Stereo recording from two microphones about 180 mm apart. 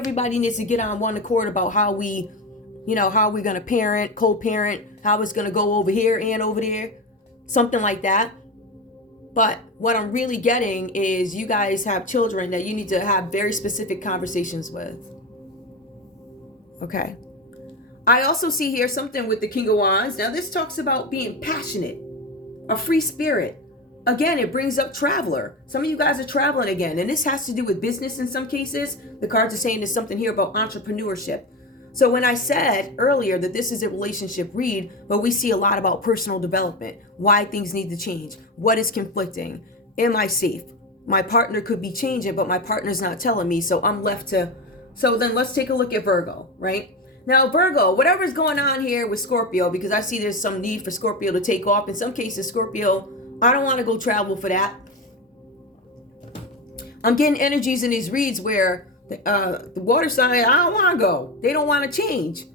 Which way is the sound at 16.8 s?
50° left (ahead or behind).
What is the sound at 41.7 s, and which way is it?
Speech, 55° left (ahead or behind).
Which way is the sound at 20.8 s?
55° left (ahead or behind).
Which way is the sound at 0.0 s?
40° left (ahead or behind).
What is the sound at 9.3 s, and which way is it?
Speech, 45° left (ahead or behind).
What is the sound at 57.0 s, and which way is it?
Speech, 55° left (ahead or behind).